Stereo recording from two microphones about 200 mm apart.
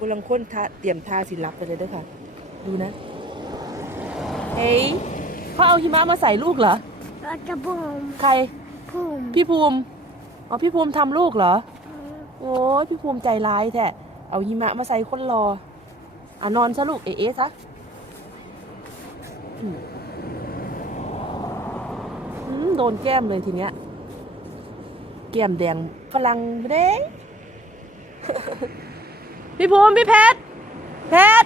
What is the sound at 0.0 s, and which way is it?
Speech, 40° right (ahead or behind).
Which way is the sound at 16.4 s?
25° right (ahead or behind).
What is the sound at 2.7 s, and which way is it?
Vehicle, 25° right (ahead or behind).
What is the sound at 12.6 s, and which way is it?
Speech, 25° right (ahead or behind).